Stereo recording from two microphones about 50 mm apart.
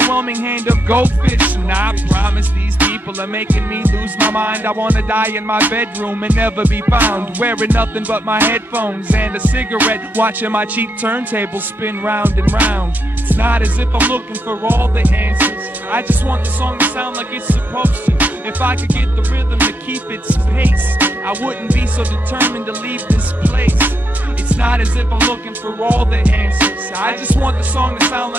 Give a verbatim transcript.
overwhelming hand of goldfish. And I promise these people are making me lose my mind. I wanna die in my bedroom and never be found, wearing nothing but my headphones and a cigarette, watching my cheap turntable spin round and round. It's not as if I'm looking for all the answers, I just want the song to sound like it's supposed to. If I could get the rhythm to keep its pace, I wouldn't be so determined to leave this place. It's not as if I'm looking for all the answers, I just want the song to sound like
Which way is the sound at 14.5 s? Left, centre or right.
Right.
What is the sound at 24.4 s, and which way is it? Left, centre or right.
Music, right.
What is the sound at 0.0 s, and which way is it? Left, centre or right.
Music, right.